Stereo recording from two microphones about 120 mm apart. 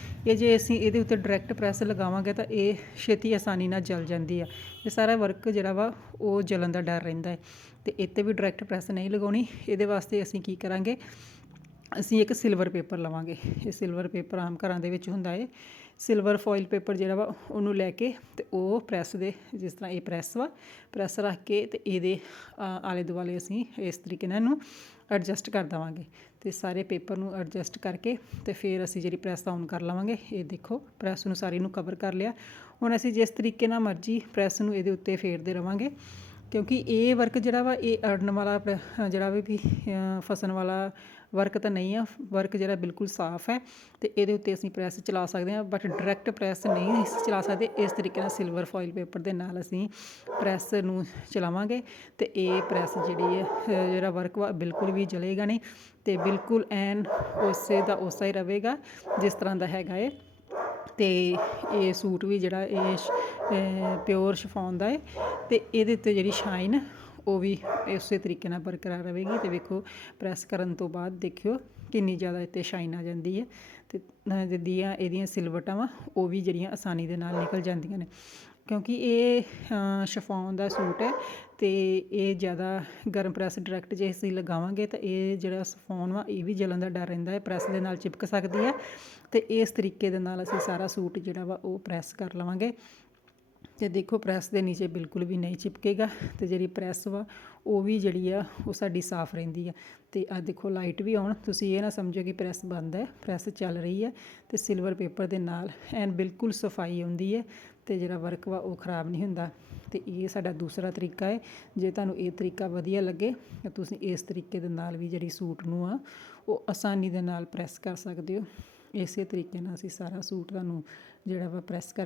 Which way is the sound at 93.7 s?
25° left (ahead or behind).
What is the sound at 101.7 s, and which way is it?
A woman's voice, 20° left (ahead or behind).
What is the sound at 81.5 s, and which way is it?
Speech, 15° left (ahead or behind).